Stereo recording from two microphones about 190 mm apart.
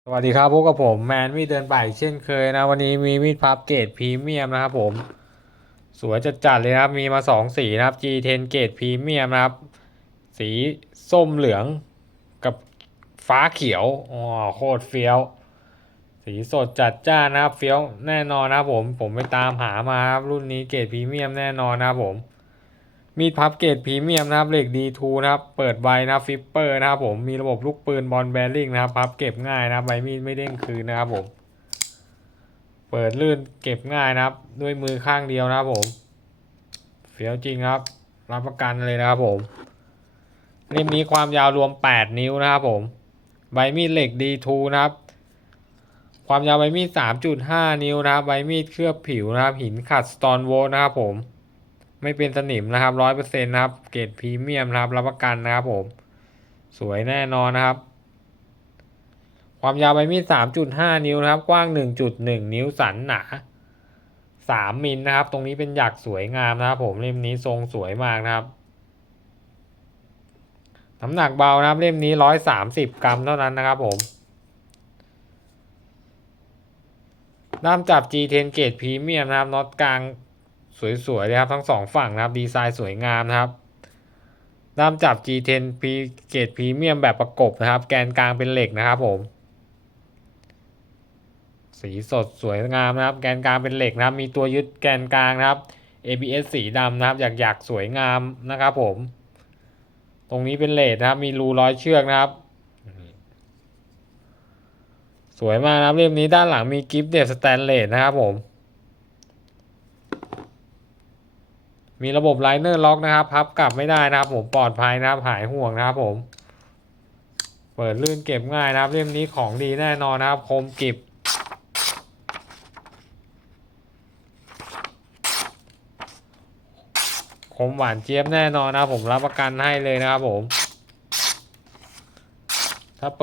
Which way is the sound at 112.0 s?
5° left (ahead or behind).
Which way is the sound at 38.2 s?
10° left (ahead or behind).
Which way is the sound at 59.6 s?
Centre (ahead or behind).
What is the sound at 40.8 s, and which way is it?
Speech, 5° right (ahead or behind).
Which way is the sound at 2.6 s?
20° right (ahead or behind).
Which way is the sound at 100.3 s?
5° left (ahead or behind).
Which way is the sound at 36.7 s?
5° left (ahead or behind).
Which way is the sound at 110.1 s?
5° left (ahead or behind).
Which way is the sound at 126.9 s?
15° right (ahead or behind).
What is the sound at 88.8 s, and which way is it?
Speech, 5° right (ahead or behind).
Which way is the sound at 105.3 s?
5° right (ahead or behind).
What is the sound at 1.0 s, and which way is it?
Speech, 10° left (ahead or behind).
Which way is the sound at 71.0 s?
Centre (ahead or behind).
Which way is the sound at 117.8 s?
5° left (ahead or behind).